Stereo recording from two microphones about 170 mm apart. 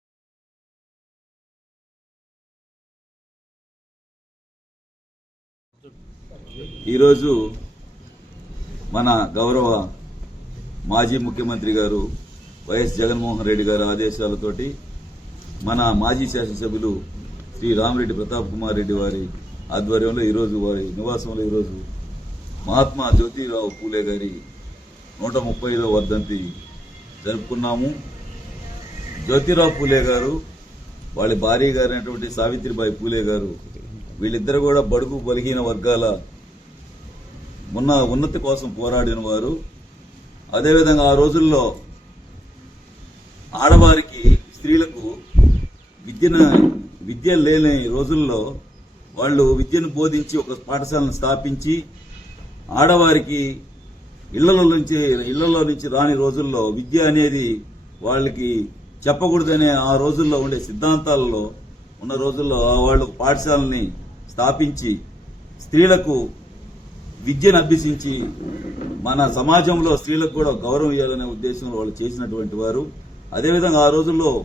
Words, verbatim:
ఈరోజు మన గౌరవ మాజీ ముఖ్యమంత్రి గారు వైఎస్ జగన్మోహన్ రెడ్డి గారి ఆదేశాలతోటి మన మాజీ శాసనసభ్యులు శ్రీ రామిరెడ్డి ప్రతాప్ కుమార్ రెడ్డి వారి ఆధ్వర్యంలో ఈరోజు వారి నివాసంలో ఈరోజు మహాత్మా జ్యోతిరావు పూలే గారి నూట ముప్పై ఐదవ వర్ధంతి జరుపుకున్నాము. జ్యోతిరావు పూలే గారు వాళ్ళ భార్య గారైనటువంటి సావిత్రిబాయి పూలే గారు వీళ్ళిద్దరు కూడా బడుగు బలహీన వర్గాల ఉన్న ఉన్నతి కోసం పోరాడిన వారు. అదేవిధంగా ఆ రోజుల్లో ఆడవారికి స్త్రీలకు విద్యన విద్య లేని రోజుల్లో వాళ్ళు విద్యను బోధించి ఒక పాఠశాలను స్థాపించి ఆడవారికి ఇళ్లలో నుంచి ఇళ్లలో నుంచి రాని రోజుల్లో విద్య అనేది వాళ్ళకి చెప్పకూడదనే ఆ రోజుల్లో ఉండే సిద్ధాంతాలలో ఉన్న రోజుల్లో వాళ్ళు పాఠశాలని స్థాపించి స్త్రీలకు విద్యను అభ్యసించి మన సమాజంలో స్త్రీలకు కూడా గౌరవం ఇవ్వాలనే ఉద్దేశంలో వాళ్ళు చేసినటువంటి వారు. అదేవిధంగా ఆ రోజుల్లో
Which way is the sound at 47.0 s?
20° left (ahead or behind).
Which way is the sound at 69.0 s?
20° left (ahead or behind).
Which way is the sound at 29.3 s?
20° left (ahead or behind).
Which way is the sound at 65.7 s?
20° left (ahead or behind).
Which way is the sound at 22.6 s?
20° left (ahead or behind).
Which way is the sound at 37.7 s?
20° left (ahead or behind).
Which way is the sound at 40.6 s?
20° left (ahead or behind).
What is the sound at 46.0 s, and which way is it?
Bird, 20° left (ahead or behind).